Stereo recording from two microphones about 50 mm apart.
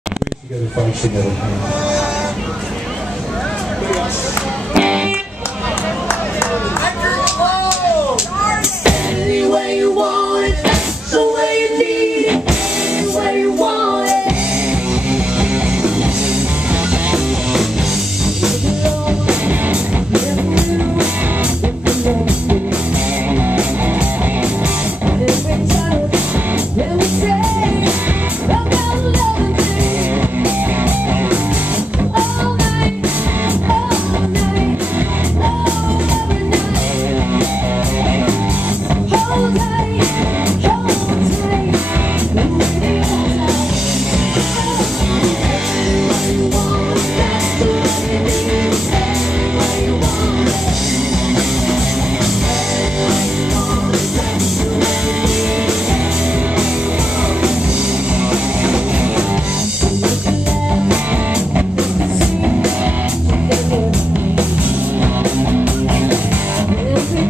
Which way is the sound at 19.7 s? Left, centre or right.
Centre.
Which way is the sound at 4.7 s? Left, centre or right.
Right.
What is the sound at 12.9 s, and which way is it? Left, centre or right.
Music, centre.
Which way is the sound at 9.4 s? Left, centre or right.
Centre.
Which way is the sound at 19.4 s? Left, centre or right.
Right.